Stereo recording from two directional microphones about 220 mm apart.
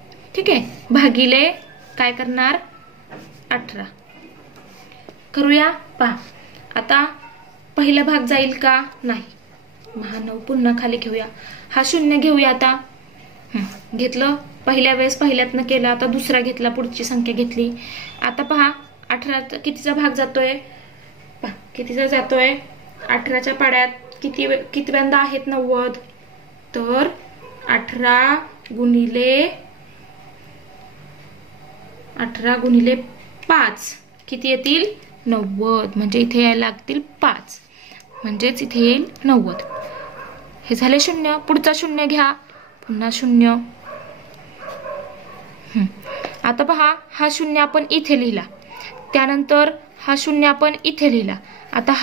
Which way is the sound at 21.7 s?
35° right (ahead or behind).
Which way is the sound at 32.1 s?
40° right (ahead or behind).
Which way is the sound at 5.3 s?
40° right (ahead or behind).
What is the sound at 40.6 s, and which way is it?
A woman's voice, 45° right (ahead or behind).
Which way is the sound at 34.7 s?
35° right (ahead or behind).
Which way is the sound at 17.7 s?
35° right (ahead or behind).